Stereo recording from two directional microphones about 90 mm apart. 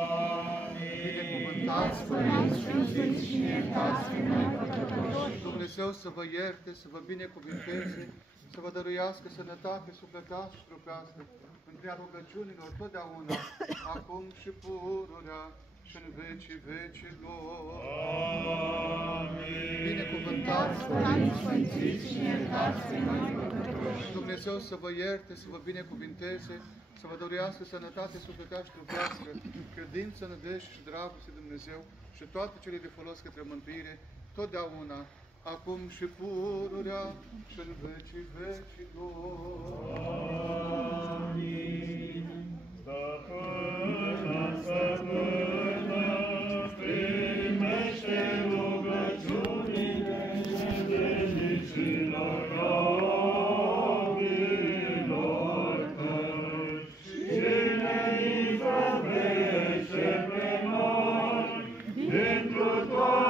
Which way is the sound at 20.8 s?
10° left (ahead or behind).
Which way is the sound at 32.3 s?
15° left (ahead or behind).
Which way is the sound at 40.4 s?
25° left (ahead or behind).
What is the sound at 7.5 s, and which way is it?
Speech, centre (ahead or behind).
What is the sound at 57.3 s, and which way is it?
Chant, 35° left (ahead or behind).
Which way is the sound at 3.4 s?
5° right (ahead or behind).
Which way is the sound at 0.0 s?
15° left (ahead or behind).